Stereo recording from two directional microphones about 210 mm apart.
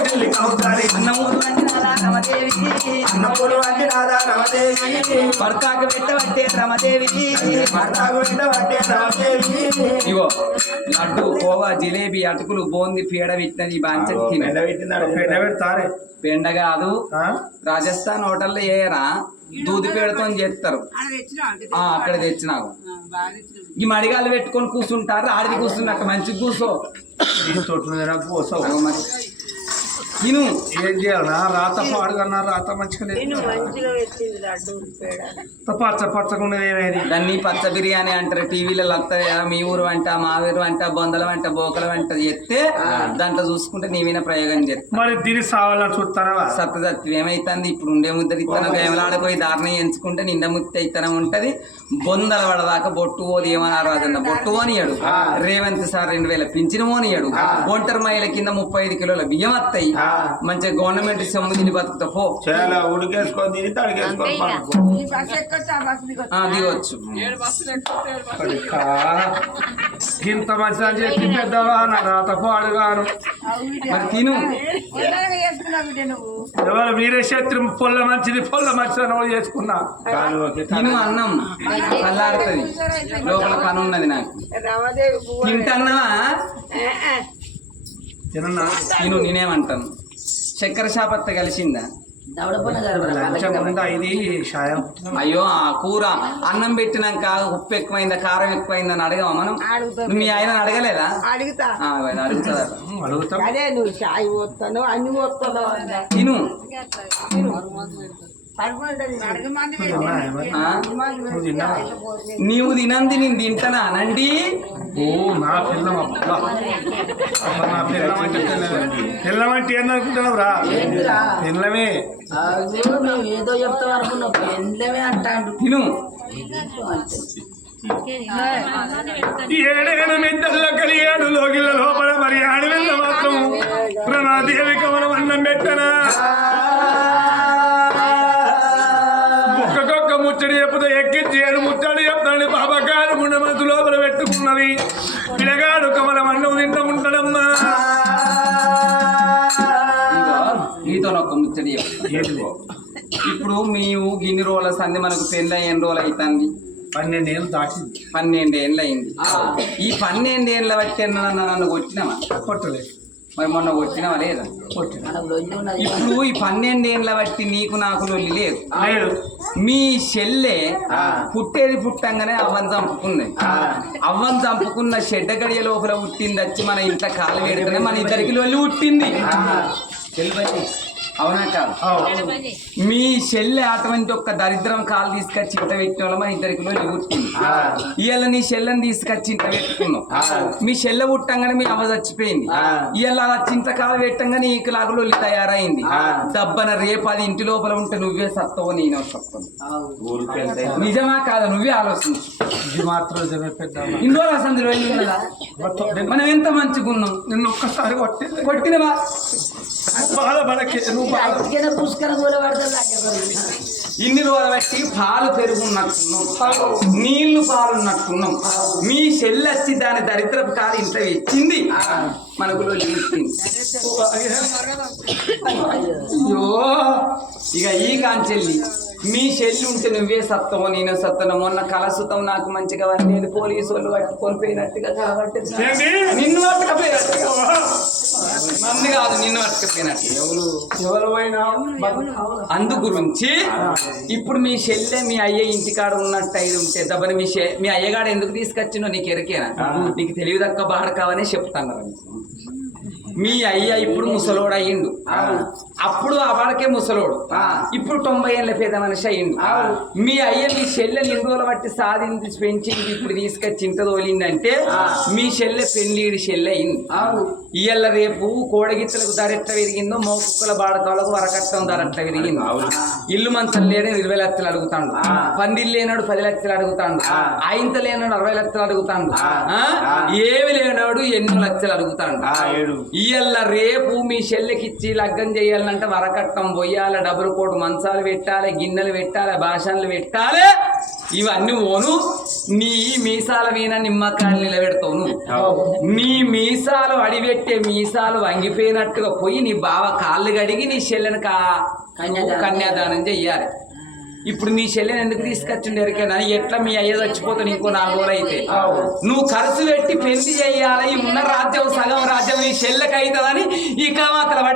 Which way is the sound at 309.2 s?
5° right (ahead or behind).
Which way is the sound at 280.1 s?
5° right (ahead or behind).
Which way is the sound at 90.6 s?
15° left (ahead or behind).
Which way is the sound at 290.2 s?
5° right (ahead or behind).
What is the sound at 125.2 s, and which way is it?
A man's voice, 15° left (ahead or behind).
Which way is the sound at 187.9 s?
15° left (ahead or behind).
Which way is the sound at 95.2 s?
15° left (ahead or behind).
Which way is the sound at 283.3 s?
Centre (ahead or behind).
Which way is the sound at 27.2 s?
30° left (ahead or behind).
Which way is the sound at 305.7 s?
Centre (ahead or behind).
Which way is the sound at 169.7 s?
15° left (ahead or behind).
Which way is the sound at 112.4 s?
15° left (ahead or behind).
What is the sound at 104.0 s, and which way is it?
Speech, 35° right (ahead or behind).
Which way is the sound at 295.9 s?
5° right (ahead or behind).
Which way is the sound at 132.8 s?
Centre (ahead or behind).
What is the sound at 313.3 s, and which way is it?
A man's voice, centre (ahead or behind).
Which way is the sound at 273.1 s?
5° right (ahead or behind).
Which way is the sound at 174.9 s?
15° left (ahead or behind).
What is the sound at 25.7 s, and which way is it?
Speech, 15° left (ahead or behind).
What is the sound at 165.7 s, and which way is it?
Speech, 15° left (ahead or behind).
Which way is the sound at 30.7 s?
Centre (ahead or behind).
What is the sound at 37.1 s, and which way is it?
A man's voice, 20° left (ahead or behind).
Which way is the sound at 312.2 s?
60° left (ahead or behind).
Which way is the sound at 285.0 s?
5° right (ahead or behind).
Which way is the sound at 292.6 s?
60° left (ahead or behind).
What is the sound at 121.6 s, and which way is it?
Speech, 5° right (ahead or behind).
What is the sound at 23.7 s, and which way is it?
Speech, 15° left (ahead or behind).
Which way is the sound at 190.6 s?
20° left (ahead or behind).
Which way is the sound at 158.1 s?
15° left (ahead or behind).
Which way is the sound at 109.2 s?
25° right (ahead or behind).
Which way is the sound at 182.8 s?
15° left (ahead or behind).